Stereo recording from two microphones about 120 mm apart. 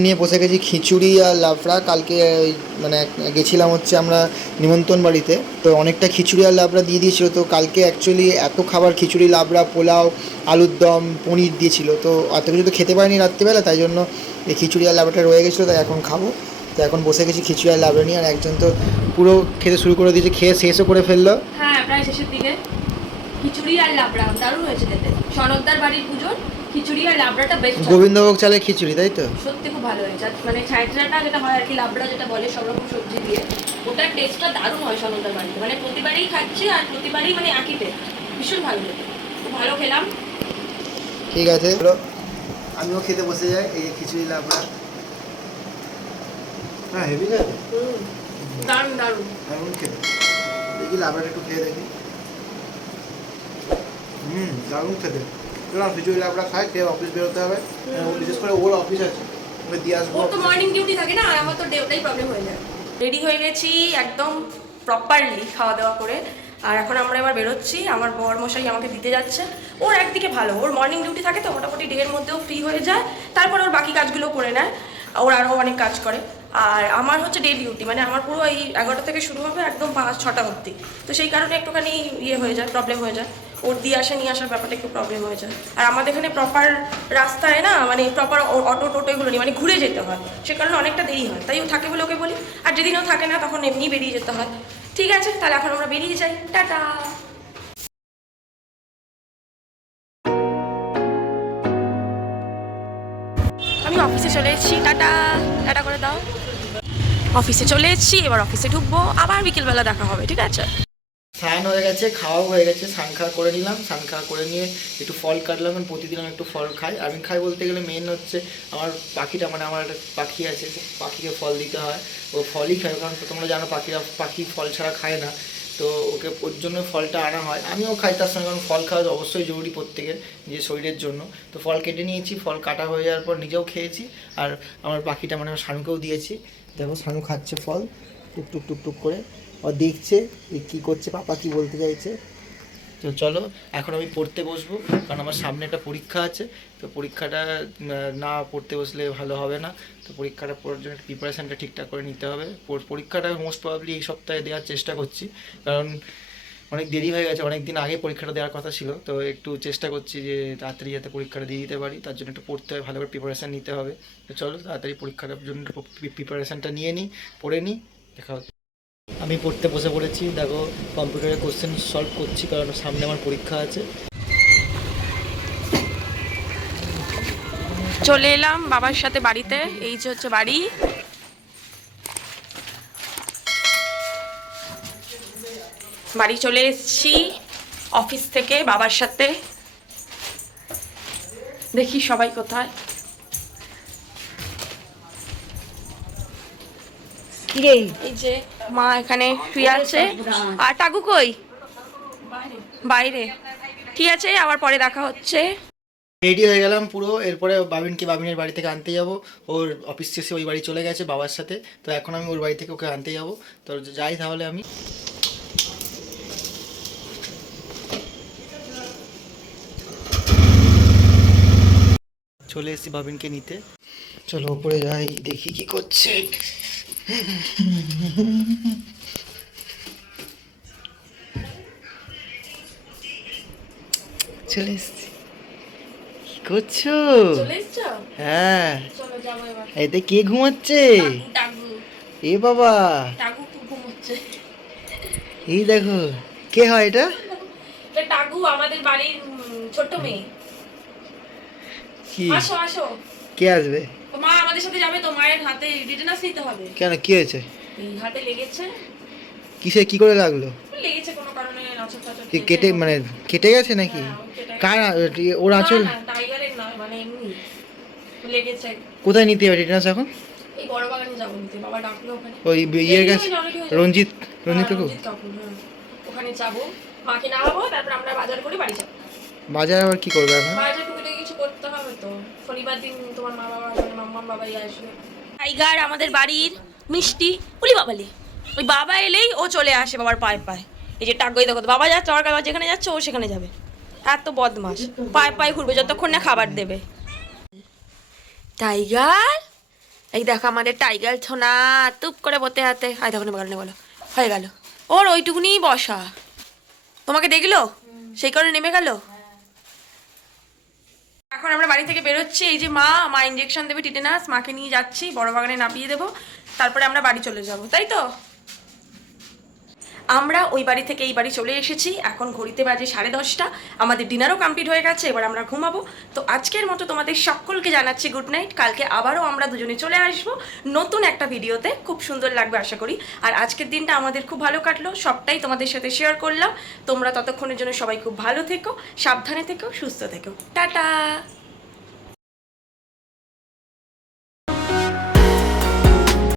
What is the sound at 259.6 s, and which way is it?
Speech, 25° right (ahead or behind).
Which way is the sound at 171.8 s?
10° left (ahead or behind).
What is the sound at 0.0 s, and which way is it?
Speech, centre (ahead or behind).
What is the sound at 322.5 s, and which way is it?
A woman's voice, 15° right (ahead or behind).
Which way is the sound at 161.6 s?
5° right (ahead or behind).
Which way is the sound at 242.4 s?
5° right (ahead or behind).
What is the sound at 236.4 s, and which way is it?
Speech, 5° right (ahead or behind).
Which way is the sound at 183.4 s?
Centre (ahead or behind).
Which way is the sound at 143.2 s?
15° right (ahead or behind).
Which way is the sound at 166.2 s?
5° right (ahead or behind).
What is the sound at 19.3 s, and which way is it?
Speech, 15° left (ahead or behind).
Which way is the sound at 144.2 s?
40° left (ahead or behind).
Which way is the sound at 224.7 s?
25° right (ahead or behind).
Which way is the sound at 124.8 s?
5° left (ahead or behind).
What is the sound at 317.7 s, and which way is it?
A woman's voice, 50° left (ahead or behind).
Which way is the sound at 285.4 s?
5° right (ahead or behind).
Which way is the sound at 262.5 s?
20° right (ahead or behind).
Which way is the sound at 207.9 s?
5° right (ahead or behind).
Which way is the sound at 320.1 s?
5° left (ahead or behind).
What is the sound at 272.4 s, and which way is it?
A man's voice, 10° right (ahead or behind).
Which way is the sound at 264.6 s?
5° left (ahead or behind).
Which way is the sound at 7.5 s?
10° right (ahead or behind).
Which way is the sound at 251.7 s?
10° right (ahead or behind).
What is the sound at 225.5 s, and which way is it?
Speech, 40° right (ahead or behind).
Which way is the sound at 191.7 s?
5° left (ahead or behind).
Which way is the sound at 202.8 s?
Centre (ahead or behind).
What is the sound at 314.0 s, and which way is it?
A woman's voice, 25° left (ahead or behind).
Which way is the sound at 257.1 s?
15° right (ahead or behind).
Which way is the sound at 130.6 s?
10° right (ahead or behind).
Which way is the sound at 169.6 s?
10° left (ahead or behind).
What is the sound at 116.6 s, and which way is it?
Speech, 5° right (ahead or behind).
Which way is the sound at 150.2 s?
10° left (ahead or behind).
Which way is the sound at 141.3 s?
25° left (ahead or behind).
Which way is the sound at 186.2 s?
Centre (ahead or behind).